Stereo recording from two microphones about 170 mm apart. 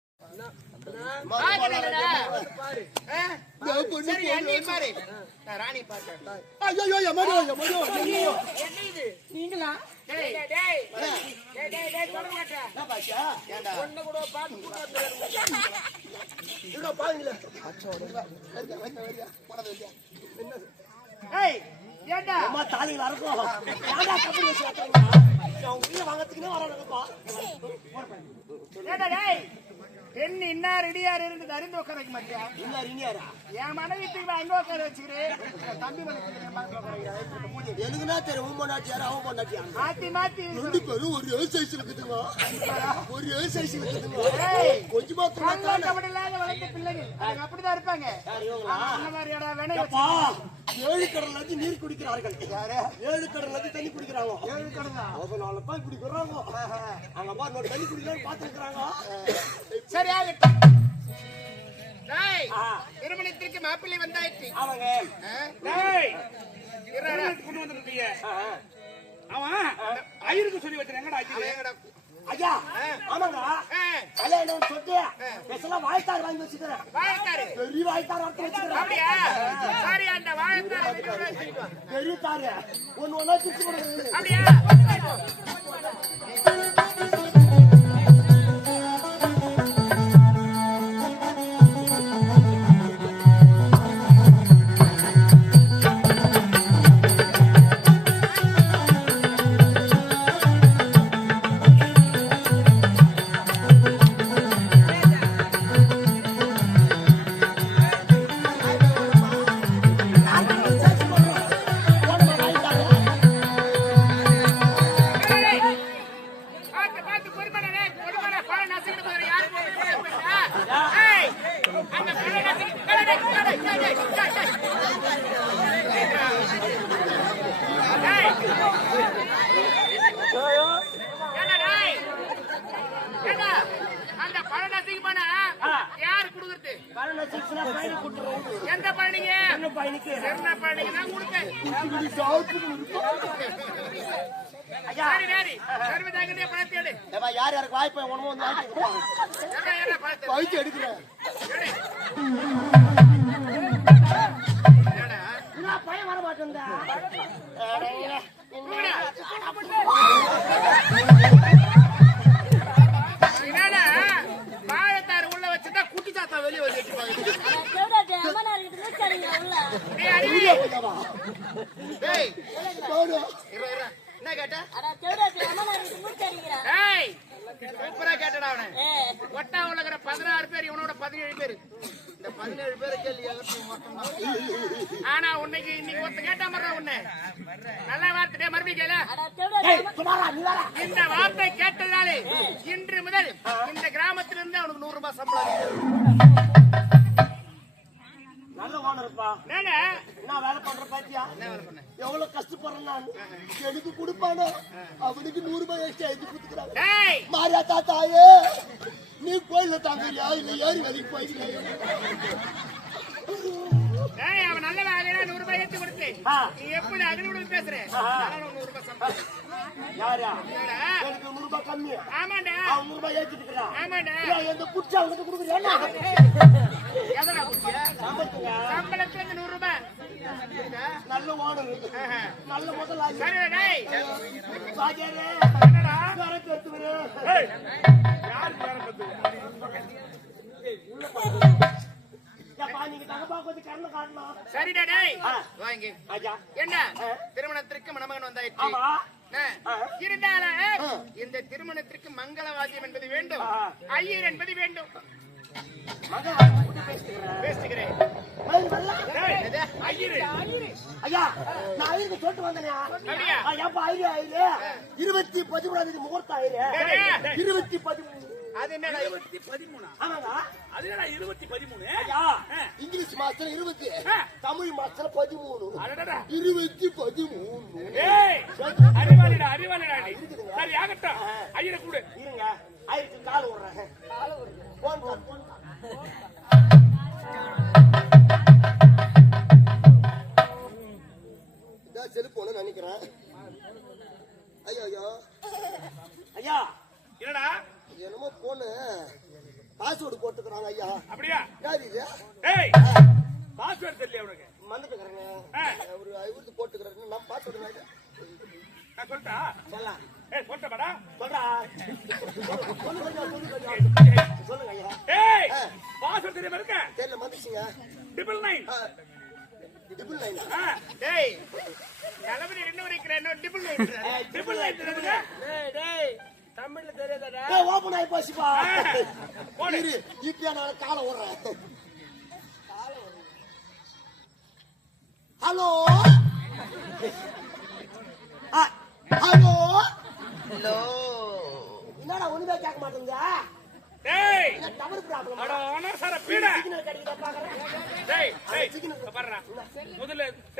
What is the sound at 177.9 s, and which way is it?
Chatter, centre (ahead or behind).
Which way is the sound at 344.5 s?
20° right (ahead or behind).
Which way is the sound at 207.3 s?
20° right (ahead or behind).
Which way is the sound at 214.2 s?
Centre (ahead or behind).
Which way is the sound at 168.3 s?
20° left (ahead or behind).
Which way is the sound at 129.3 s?
90° left.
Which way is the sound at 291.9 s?
20° right (ahead or behind).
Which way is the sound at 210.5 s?
30° right (ahead or behind).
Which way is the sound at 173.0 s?
20° right (ahead or behind).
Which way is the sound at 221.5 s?
20° right (ahead or behind).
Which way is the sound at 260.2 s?
20° left (ahead or behind).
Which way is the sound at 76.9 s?
Centre (ahead or behind).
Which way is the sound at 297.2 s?
5° right (ahead or behind).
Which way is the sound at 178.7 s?
20° left (ahead or behind).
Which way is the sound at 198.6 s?
15° right (ahead or behind).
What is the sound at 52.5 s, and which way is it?
A woman's voice, 10° right (ahead or behind).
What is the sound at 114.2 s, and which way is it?
Music, centre (ahead or behind).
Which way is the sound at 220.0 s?
20° right (ahead or behind).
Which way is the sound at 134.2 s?
Centre (ahead or behind).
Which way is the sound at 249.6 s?
10° right (ahead or behind).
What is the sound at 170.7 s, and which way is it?
Speech, 20° right (ahead or behind).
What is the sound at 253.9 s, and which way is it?
Speech, centre (ahead or behind).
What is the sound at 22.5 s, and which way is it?
Speech, 10° right (ahead or behind).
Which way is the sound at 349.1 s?
5° right (ahead or behind).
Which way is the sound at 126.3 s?
90° left.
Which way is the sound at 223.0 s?
20° right (ahead or behind).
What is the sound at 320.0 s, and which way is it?
Speech, 20° right (ahead or behind).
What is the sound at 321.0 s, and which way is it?
Speech, 5° left (ahead or behind).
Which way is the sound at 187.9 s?
Centre (ahead or behind).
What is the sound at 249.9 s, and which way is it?
Speech, centre (ahead or behind).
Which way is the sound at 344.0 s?
Centre (ahead or behind).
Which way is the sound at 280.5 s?
10° right (ahead or behind).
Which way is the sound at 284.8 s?
20° right (ahead or behind).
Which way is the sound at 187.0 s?
90° left.